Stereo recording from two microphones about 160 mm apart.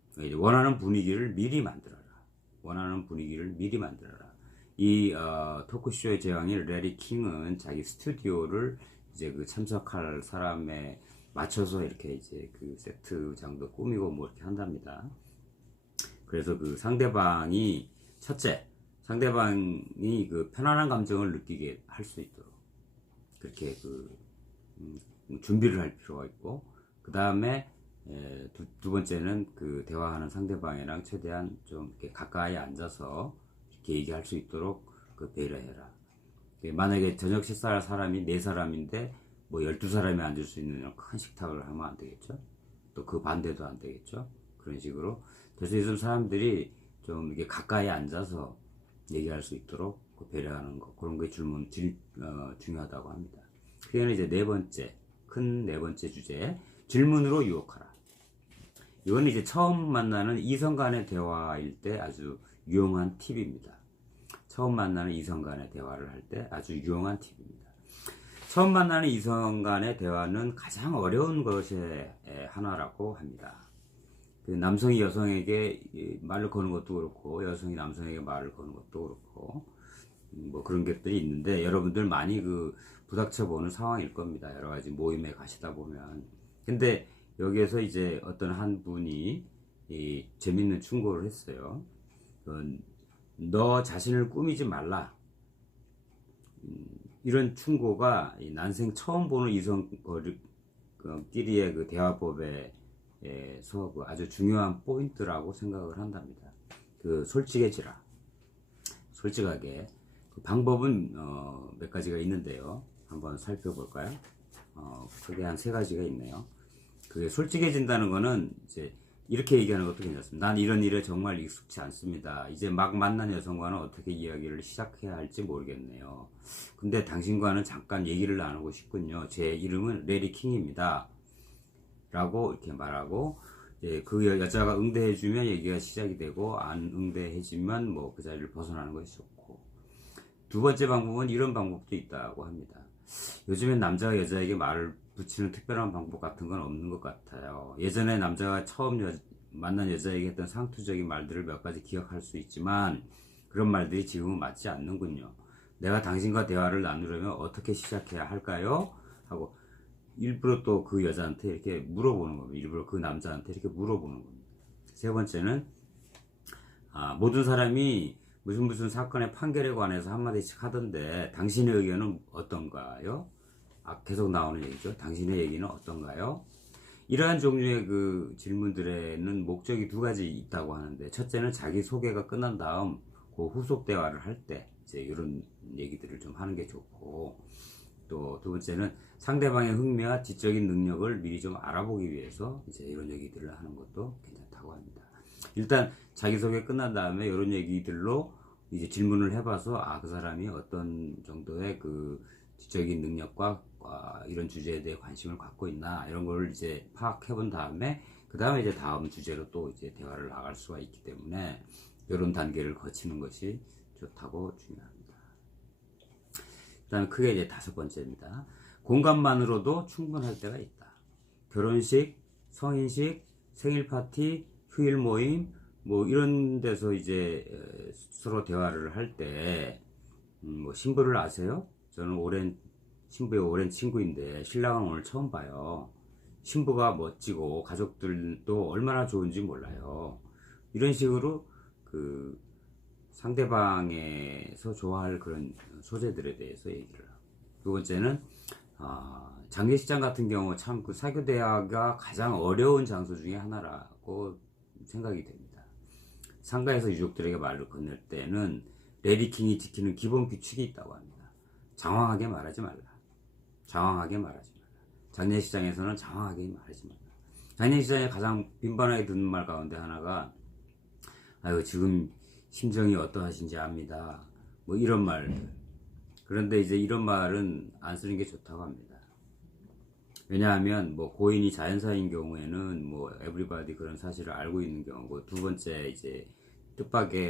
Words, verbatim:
원하는 분위기를 미리 만들어라. 원하는 분위기를 미리 만들어라. 이 어, 토크쇼의 제왕인 레리 킹은 자기 스튜디오를 이제 그 참석할 사람에 맞춰서 이렇게 이제 그 세트장도 꾸미고 뭐 이렇게 한답니다. 그래서 그 상대방이 첫째, 상대방이 그 편안한 감정을 느끼게 할 수 있도록 그렇게 그 음, 준비를 할 필요가 있고, 그 다음에 두, 두 번째는 그 대화하는 상대방이랑 최대한 좀 이렇게 가까이 앉아서 이렇게 얘기할 수 있도록 그 배려해라. 만약에 저녁 식사할 사람이 네 사람인데 뭐 열두 사람이 앉을 수 있는 큰 식탁을 하면 안 되겠죠? 또 그 반대도 안 되겠죠? 그런 식으로 그래서 요즘 사람들이 좀 이렇게 가까이 앉아서 얘기할 수 있도록 그 배려하는 거, 그런 게 질문 질, 어, 중요하다고 합니다. 그게 이제 네 번째, 큰 네 번째 주제, 질문으로 유혹하라. 이건 이제 처음 만나는 이성 간의 대화일 때 아주 유용한 팁입니다. 처음 만나는 이성 간의 대화를 할 때 아주 유용한 팁입니다. 처음 만나는 이성 간의 대화는 가장 어려운 것의 하나라고 합니다. 그 남성이 여성에게 말을 거는 것도 그렇고, 여성이 남성에게 말을 거는 것도 그렇고, 뭐 그런 것들이 있는데, 여러분들 많이 그 부닥쳐 보는 상황일 겁니다. 여러 가지 모임에 가시다 보면. 근데 여기에서 이제 어떤 한 분이 이 재밌는 충고를 했어요. 그 너 자신을 꾸미지 말라. 음, 이런 충고가 난생 처음 보는 이성끼리의 그 대화법에서 그 아주 중요한 포인트라고 생각을 한답니다. 그 솔직해지라. 솔직하게. 그 방법은 어, 몇 가지가 있는데요. 한번 살펴볼까요? 어, 크게 한 세 가지가 있네요. 그게 솔직해진다는 거는 이제 이렇게 얘기하는 것도 괜찮습니다. 난 이런 일에 정말 익숙치 않습니다. 이제 막 만난 여성과는 어떻게 이야기를 시작해야 할지 모르겠네요. 근데 당신과는 잠깐 얘기를 나누고 싶군요. 제 이름은 레리 킹입니다. 라고 이렇게 말하고, 이제 그 여자가 응대해주면 얘기가 시작이 되고, 안 응대해주면 뭐 그 자리를 벗어나는 것이 좋고. 두 번째 방법은 이런 방법도 있다고 합니다. 요즘엔 남자가 여자에게 말을 붙이는 특별한 방법 같은 건 없는 것 같아요. 예전에 남자가 처음 여, 만난 여자에게 했던 상투적인 말들을 몇 가지 기억할 수 있지만 그런 말들이 지금은 맞지 않는군요. 내가 당신과 대화를 나누려면 어떻게 시작해야 할까요? 하고 일부러 또 그 여자한테 이렇게 물어보는 겁니다. 일부러 그 남자한테 이렇게 물어보는 겁니다. 세 번째는 아, 모든 사람이 무슨 무슨 사건의 판결에 관해서 한마디씩 하던데 당신의 의견은 어떤가요? 아, 계속 나오는 얘기죠. 당신의 얘기는 어떤가요? 이러한 종류의 그 질문들에는 목적이 두 가지 있다고 하는데, 첫째는 자기 소개가 끝난 다음 그 후속 대화를 할 때 이제 이런 얘기들을 좀 하는 게 좋고, 또 두 번째는 상대방의 흥미와 지적인 능력을 미리 좀 알아보기 위해서 이제 이런 얘기들을 하는 것도 괜찮다고 합니다. 일단 자기소개 끝난 다음에 이런 얘기들로 이제 질문을 해봐서 아, 그 사람이 어떤 정도의 그 지적인 능력과 아, 이런 주제에 대해 관심을 갖고 있나 이런 걸 이제 파악해 본 다음에 그 다음에 이제 다음 주제로 또 이제 대화를 나갈 수가 있기 때문에 이런 단계를 거치는 것이 좋다고 중요합니다. 일단 크게 이제 다섯 번째입니다. 공감만으로도 충분할 때가 있다. 결혼식, 성인식, 생일 파티, 휴일 모임 뭐 이런 데서 이제 서로 대화를 할 때 음, 뭐 신부를 아세요? 저는 오랜 신부의 오랜 친구인데 신랑은 오늘 처음 봐요. 신부가 멋지고 가족들도 얼마나 좋은지 몰라요. 이런 식으로 그 상대방에서 좋아할 그런 소재들에 대해서 얘기를 하고, 두 번째는 아, 장례식장 같은 경우 참 그 사교 대화가 가장 어려운 장소 중에 하나라고 생각이 됩니다. 상가에서 유족들에게 말을 건넬 때는 레리 킹이 지키는 기본 규칙이 있다고 합니다. 장황하게 말하지 말라. 장황하게 말하지 말라. 장례식장에서는 장황하게 말하지 말라. 장례식장에 가장 빈번하게 듣는 말 가운데 하나가 아유 지금 심정이 어떠하신지 압니다. 뭐 이런 말들. 그런데 이제 이런 말은 안 쓰는 게 좋다고 합니다. 왜냐하면 뭐 고인이 자연사인 경우에는 뭐 에브리바디 그런 사실을 알고 있는 경우고, 두 번째 이제 뜻밖의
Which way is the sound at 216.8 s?
20° left (ahead or behind).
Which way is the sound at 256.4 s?
20° left (ahead or behind).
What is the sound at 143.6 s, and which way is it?
Speech, 15° left (ahead or behind).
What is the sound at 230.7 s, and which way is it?
Speech, 20° left (ahead or behind).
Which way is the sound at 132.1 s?
15° left (ahead or behind).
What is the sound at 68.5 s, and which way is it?
Speech, 20° left (ahead or behind).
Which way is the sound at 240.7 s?
20° left (ahead or behind).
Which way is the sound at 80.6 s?
20° left (ahead or behind).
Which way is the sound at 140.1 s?
20° left (ahead or behind).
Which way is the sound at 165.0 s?
20° left (ahead or behind).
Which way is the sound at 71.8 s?
20° left (ahead or behind).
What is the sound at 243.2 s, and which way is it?
Speech, 20° left (ahead or behind).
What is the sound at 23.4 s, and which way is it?
Speech, 15° left (ahead or behind).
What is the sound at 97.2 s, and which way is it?
Speech, 20° left (ahead or behind).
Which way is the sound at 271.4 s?
20° left (ahead or behind).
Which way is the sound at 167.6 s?
15° left (ahead or behind).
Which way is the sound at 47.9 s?
20° left (ahead or behind).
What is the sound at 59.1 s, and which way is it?
Speech, 20° left (ahead or behind).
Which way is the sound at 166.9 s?
15° left (ahead or behind).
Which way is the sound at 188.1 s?
15° left (ahead or behind).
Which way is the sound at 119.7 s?
15° left (ahead or behind).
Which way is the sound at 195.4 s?
20° left (ahead or behind).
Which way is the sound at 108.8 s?
20° left (ahead or behind).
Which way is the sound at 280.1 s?
20° left (ahead or behind).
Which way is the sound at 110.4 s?
15° left (ahead or behind).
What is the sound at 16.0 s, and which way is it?
Speech, 20° left (ahead or behind).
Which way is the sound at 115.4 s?
20° left (ahead or behind).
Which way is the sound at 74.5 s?
20° left (ahead or behind).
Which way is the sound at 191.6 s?
15° left (ahead or behind).